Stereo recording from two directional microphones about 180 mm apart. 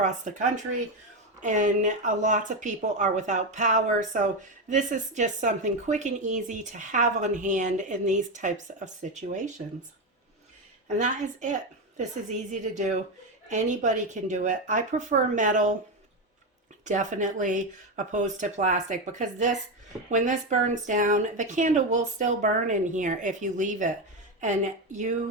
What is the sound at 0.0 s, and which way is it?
Speech, 45° right (ahead or behind).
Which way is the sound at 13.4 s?
45° right (ahead or behind).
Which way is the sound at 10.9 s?
40° right (ahead or behind).